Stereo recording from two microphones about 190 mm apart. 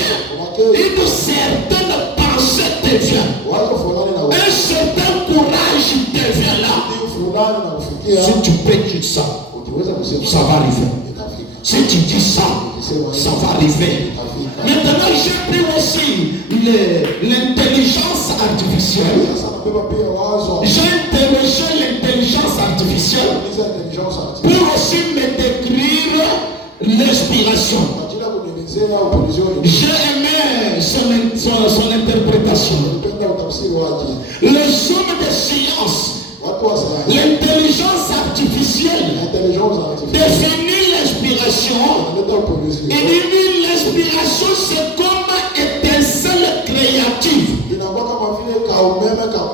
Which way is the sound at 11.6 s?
60° left (ahead or behind).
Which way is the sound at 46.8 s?
60° left (ahead or behind).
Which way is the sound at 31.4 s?
60° left (ahead or behind).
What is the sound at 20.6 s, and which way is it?
Music, 60° left (ahead or behind).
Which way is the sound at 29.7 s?
60° left (ahead or behind).